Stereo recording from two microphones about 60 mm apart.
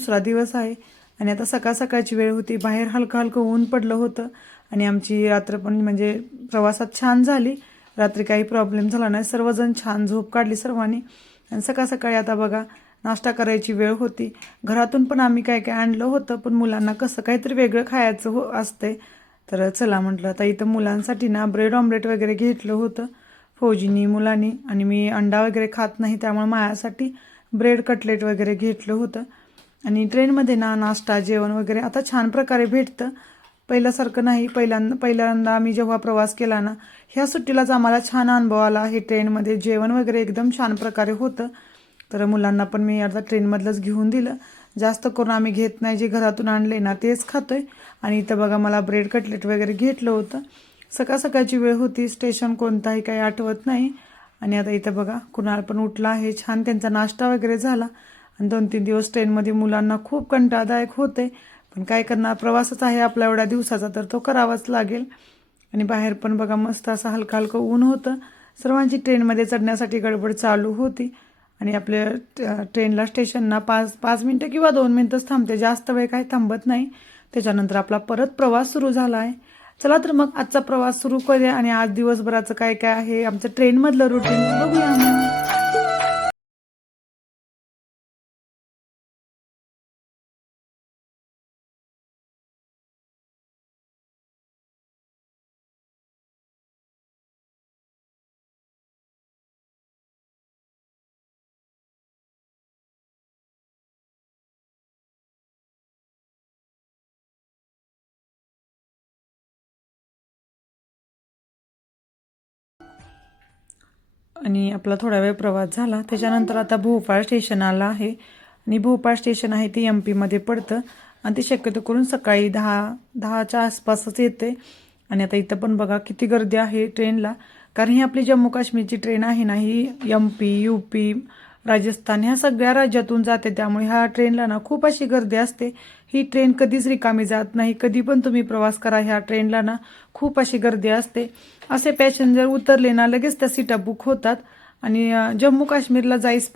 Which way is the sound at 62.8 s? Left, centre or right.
Left.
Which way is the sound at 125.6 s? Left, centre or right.
Left.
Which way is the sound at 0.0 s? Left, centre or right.
Left.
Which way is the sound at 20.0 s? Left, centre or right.
Left.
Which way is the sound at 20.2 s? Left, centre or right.
Left.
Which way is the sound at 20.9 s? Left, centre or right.
Left.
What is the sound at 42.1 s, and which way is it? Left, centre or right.
Speech, left.